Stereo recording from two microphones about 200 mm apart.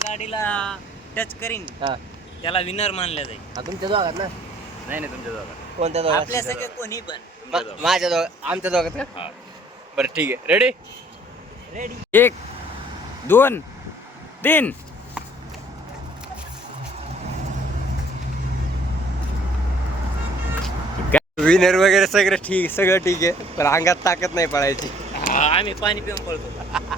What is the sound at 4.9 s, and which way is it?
Speech, 10° right (ahead or behind).